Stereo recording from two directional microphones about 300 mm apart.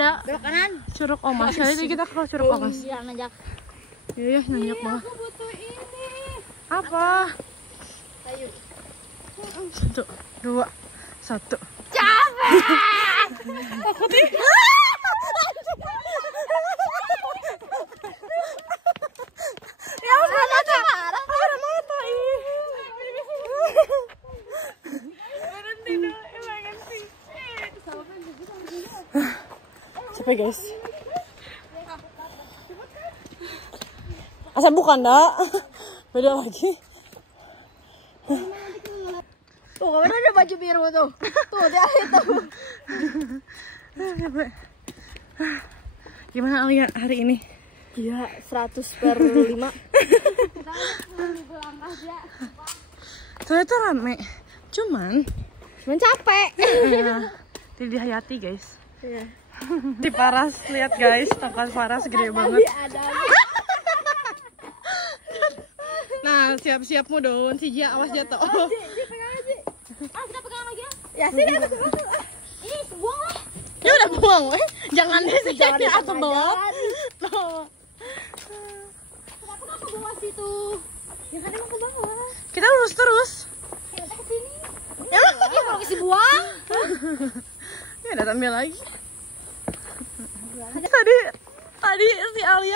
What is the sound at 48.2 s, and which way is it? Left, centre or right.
Speech, left.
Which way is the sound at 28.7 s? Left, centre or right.
Centre.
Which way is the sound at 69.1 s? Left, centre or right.
Left.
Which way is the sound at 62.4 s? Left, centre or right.
Left.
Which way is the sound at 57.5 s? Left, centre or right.
Centre.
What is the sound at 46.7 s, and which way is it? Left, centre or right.
Speech, left.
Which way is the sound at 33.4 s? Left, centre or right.
Centre.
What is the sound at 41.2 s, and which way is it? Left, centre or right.
Speech, centre.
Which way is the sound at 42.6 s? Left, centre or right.
Centre.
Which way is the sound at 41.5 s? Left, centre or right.
Left.